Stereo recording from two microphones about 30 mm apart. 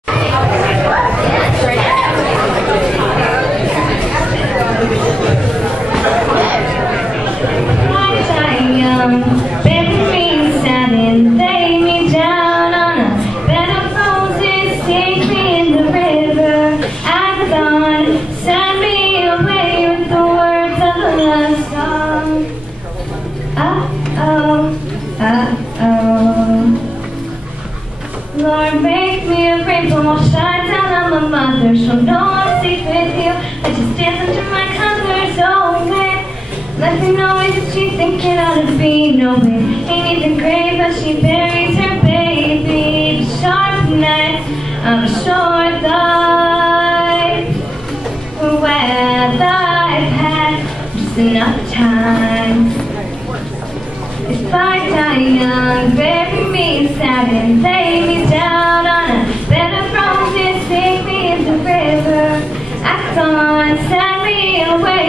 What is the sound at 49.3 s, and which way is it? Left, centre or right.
Female singing, centre.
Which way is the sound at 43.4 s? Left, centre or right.
Centre.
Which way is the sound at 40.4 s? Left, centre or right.
Centre.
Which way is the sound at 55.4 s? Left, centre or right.
Centre.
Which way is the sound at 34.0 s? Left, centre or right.
Centre.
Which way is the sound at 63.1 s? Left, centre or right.
Centre.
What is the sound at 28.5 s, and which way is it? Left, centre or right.
Female singing, centre.